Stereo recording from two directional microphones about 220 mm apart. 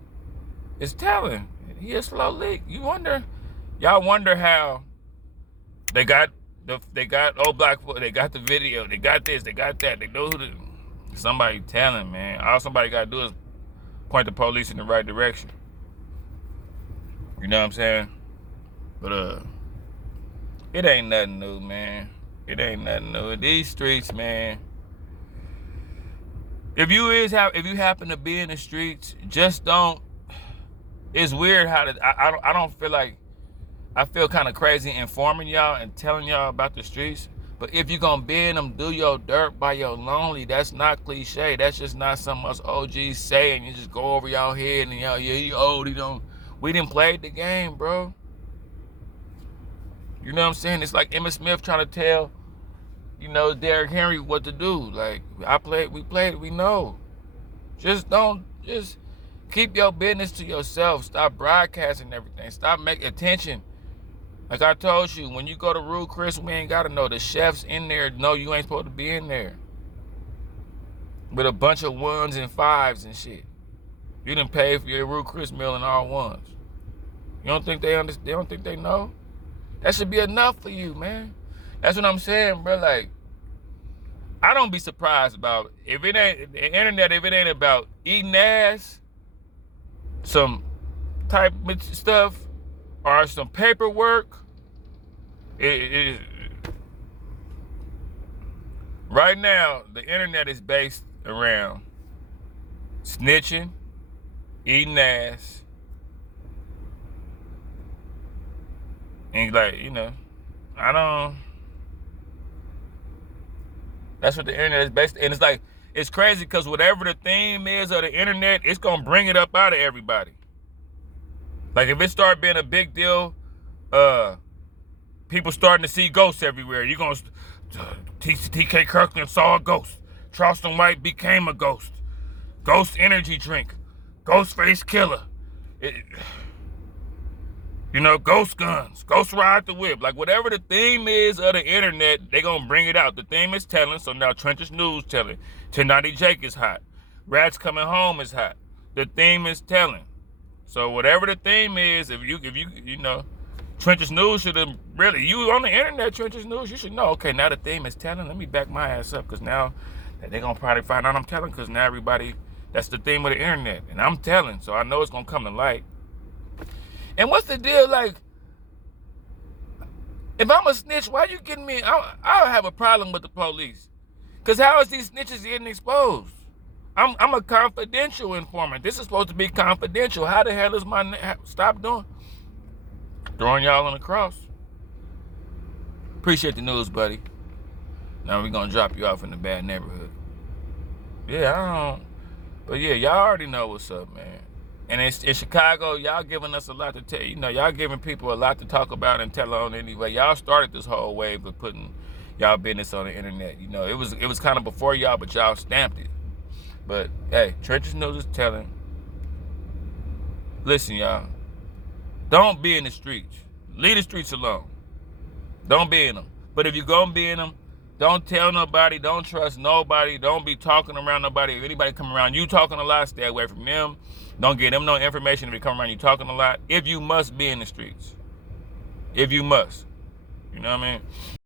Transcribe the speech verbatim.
It's telling. He a slow leak. You wonder, y'all wonder how they got the they got old Blackfoot, they got the video, they got this, they got that, they know who the, somebody telling, man. All somebody gotta do is point the police in the right direction. You know what I'm saying? But uh it ain't nothing new, man. It ain't nothing new. These streets, man. If you is have if you happen to be in the streets, just don't. It's weird how to, I, I don't I don't feel like I feel kind of crazy informing y'all and telling y'all about the streets. But if you're gonna be in them, do your dirt by your lonely. That's not cliche. That's just not something us O Gs say and you just go over y'all head and y'all, yeah, you old, you don't. We didn't play the game, bro. You know what I'm saying? It's like Emmitt Smith trying to tell, you know, Derrick Henry what to do. Like, I played, we played, we know. Just don't, just keep your business to yourself. Stop broadcasting everything. Stop making attention. Like I told you, when you go to Rude Chris, we ain't got to know. The chefs in there know you ain't supposed to be in there. With a bunch of ones and fives and shit. You done pay for your Rude Chris meal in all ones. You don't think they understand? They don't think they know? That should be enough for you, man. That's what I'm saying, bro. Like, I don't be surprised about if it ain't the internet. If it ain't about eating ass, some type of stuff, or some paperwork, it, it, right now the internet is based around snitching, eating ass, and like, you know, I don't. That's what the internet is based, and it's like, it's crazy because whatever the theme is of the internet, it's gonna bring it up out of everybody. Like if it start being a big deal, uh, people starting to see ghosts everywhere. You're gonna, uh, T K Kirkland saw a ghost. Charleston White became a ghost. Ghost energy drink. Ghostface killer. It, you know, ghost guns. Ghost ride the whip. Like whatever the theme is of the internet, they gonna bring it out. The theme is telling, so now Trench's News telling. ten ninety Jake is hot. Rats Coming Home is hot. The theme is telling. So whatever the theme is, if you, if you, you know, Trench's News should have really, you on the internet, Trench's News, you should know, okay, now the theme is telling, let me back my ass up, because now they're going to probably find out I'm telling, because now everybody, that's the theme of the internet, and I'm telling, so I know it's going to come to light. And what's the deal, like, if I'm a snitch, why you getting me, I, I have a problem with the police, because how is these snitches getting exposed? I'm I'm a confidential informant. This is supposed to be confidential. How the hell is my na- stop doing? Throwing y'all on the cross. Appreciate the news, buddy. Now we're gonna drop you off in the bad neighborhood. Yeah, I don't. But yeah, y'all already know what's up, man. And it's in Chicago, y'all giving us a lot to tell. You know, y'all giving people a lot to talk about and tell on anyway. Y'all started this whole wave of putting y'all business on the internet. You know, it was it was kind of before y'all, but y'all stamped it. But, hey, Trench's News is telling. Listen, y'all. Don't be in the streets. Leave the streets alone. Don't be in them. But if you're going to be in them, don't tell nobody. Don't trust nobody. Don't be talking around nobody. If anybody come around you talking a lot, stay away from them. Don't give them no information if they come around you talking a lot. If you must be in the streets. If you must. You know what I mean?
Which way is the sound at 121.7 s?
10° left (ahead or behind).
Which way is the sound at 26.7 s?
10° left (ahead or behind).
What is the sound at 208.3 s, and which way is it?
Speech, 10° left (ahead or behind).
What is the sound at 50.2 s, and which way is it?
Speech, 15° left (ahead or behind).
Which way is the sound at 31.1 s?
10° left (ahead or behind).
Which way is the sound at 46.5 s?
15° left (ahead or behind).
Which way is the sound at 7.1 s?
10° left (ahead or behind).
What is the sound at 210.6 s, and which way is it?
Speech, 10° left (ahead or behind).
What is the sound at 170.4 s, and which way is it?
Speech, 15° left (ahead or behind).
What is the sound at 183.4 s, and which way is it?
Speech, 10° left (ahead or behind).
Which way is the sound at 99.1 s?
10° left (ahead or behind).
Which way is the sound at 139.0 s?
10° left (ahead or behind).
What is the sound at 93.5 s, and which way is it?
A man's voice, 10° left (ahead or behind).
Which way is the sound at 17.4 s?
10° left (ahead or behind).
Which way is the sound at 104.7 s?
10° left (ahead or behind).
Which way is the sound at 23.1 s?
10° left (ahead or behind).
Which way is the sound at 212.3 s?
10° left (ahead or behind).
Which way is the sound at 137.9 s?
10° left (ahead or behind).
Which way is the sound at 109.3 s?
10° left (ahead or behind).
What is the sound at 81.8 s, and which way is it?
Speech, 15° left (ahead or behind).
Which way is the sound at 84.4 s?
15° left (ahead or behind).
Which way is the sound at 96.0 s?
10° left (ahead or behind).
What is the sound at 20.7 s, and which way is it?
A man's voice, 15° left (ahead or behind).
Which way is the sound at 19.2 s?
5° right (ahead or behind).